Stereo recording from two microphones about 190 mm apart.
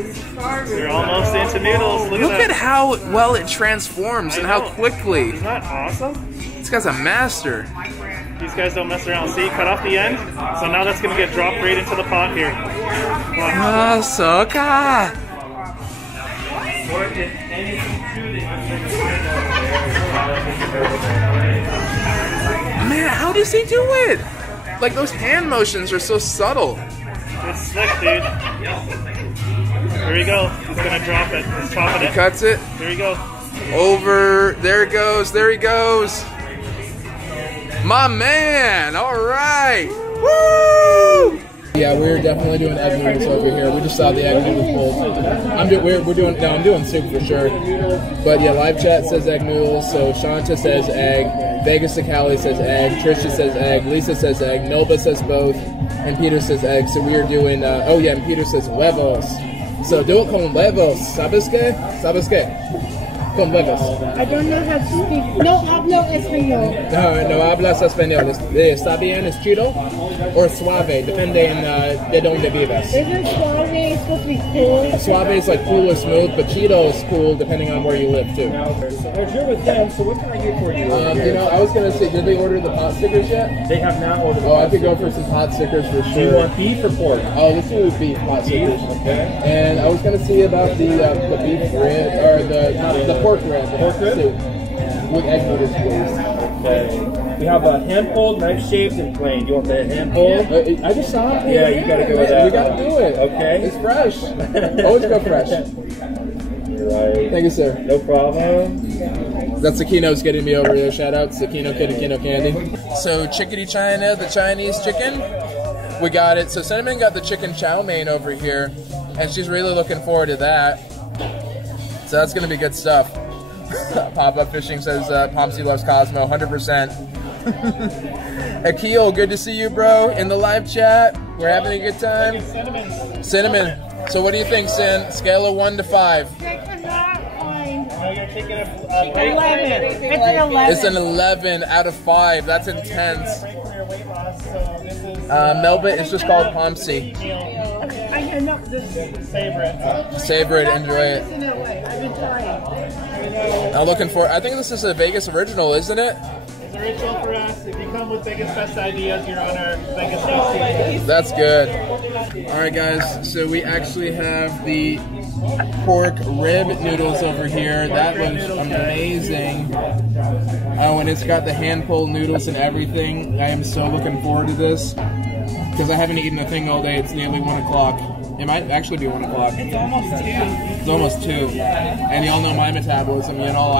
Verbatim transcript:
They're almost into noodles. Look, Look at, at how well it transforms and how quickly. Isn't that awesome? This guy's a master. These guys don't mess around. See, cut off the end. So now that's going to get dropped right into the pot here. Wow. Oh, so good. Man, how does he do it? Like, those hand motions are so subtle. It's slick, dude. Here we go. He's going to drop it. He's chopping it. He cuts it. Here we go. Over. There it goes. There he goes. My man. All right. Woo! Yeah, we're definitely doing egg noodles over here. We just saw the egg noodles bowl. I'm doing. We're, we're doing. No, I'm doing soup for sure. But yeah, live chat says egg noodles. So Shanta says egg. Vegas to Cali says egg. Trisha says egg. Lisa says egg. Melba says both. And Peter says egg. So we are doing. Uh, oh yeah, and Peter says huevos. So do it con huevos. ¿Sabes qué? ¿Sabes qué? Con huevos. I don't know how to speak. No hablo español. No, no hablas español. ¿Está bien? ¿Es chido? Or suave? Depende en, uh, de donde vives. Isn't suave supposed to be cool? Suave is like cool or smooth, but chido is cool depending on where you live too. So as you're with them, so what can I get for you? Um, you know, I was going to say, did they order the pot stickers yet? They have not ordered the Oh, I could go for some pot stickers for sure. Do you want beef or pork? Oh, let's do beef pot stickers. Okay. And I was going to see about the, uh, the beef rib, or the, the pork rib. Pork rib? With egg noodles, please. Okay. We have a hand pulled, knife shaped, and plain. You want the hand pulled? Uh, I just saw it. Yeah, you gotta go with that. We gotta do it. Okay. It's fresh. Always go fresh. Right. Thank you, sir. No problem. That's Aquino's getting me over here. Shout out to Aquino Kid Aquino Candy. So, Chickadee China, the Chinese chicken. We got it. So, Cinnamon got the chicken chow mein over here, and she's really looking forward to that. So, that's gonna be good stuff. Pop-Up Fishing says uh, Pomsy loves Cosmo, one hundred percent. Akil, good to see you, bro, in the live chat. We're having a good time. Cinnamon. Cinnamon. So what do you think, Sin? Scale of one to five. eleven. It's an eleven. It's an eleven out of five. That's intense. Uh, Melba is just called Pomsy. I know this. Savor it. Savor it. Enjoy it. I've been trying. I'm looking for. I think this is a Vegas original, isn't it? It's original for us. If you come with Vegas Best Ideas, you're on our Vegas Best. That's good. All right, guys. So we actually have the pork rib noodles over here. That looks amazing. Oh, and it's got the hand pulled noodles and everything. I am so looking forward to this because I haven't eaten a thing all day. It's nearly one o'clock. It might actually be one o'clock. It's almost two. It's almost two. And y'all know my metabolism. You know,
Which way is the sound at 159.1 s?
35° left (ahead or behind).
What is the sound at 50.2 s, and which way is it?
Speech, 60° left (ahead or behind).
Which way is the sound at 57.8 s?
60° left (ahead or behind).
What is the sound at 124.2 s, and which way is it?
A man's voice, 25° left (ahead or behind).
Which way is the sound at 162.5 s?
60° left (ahead or behind).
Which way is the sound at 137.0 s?
35° left (ahead or behind).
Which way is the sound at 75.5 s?
25° left (ahead or behind).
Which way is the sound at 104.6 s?
35° left (ahead or behind).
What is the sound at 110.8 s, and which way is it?
Speech, 55° left (ahead or behind).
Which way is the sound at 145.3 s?
20° left (ahead or behind).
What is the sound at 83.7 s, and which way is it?
Speech, 40° left (ahead or behind).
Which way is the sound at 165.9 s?
40° left (ahead or behind).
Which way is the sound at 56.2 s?
25° left (ahead or behind).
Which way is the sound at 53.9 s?
60° left (ahead or behind).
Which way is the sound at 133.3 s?
25° left (ahead or behind).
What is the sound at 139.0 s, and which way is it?
A man's voice, 25° left (ahead or behind).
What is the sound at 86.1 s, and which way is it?
Speech, 40° left (ahead or behind).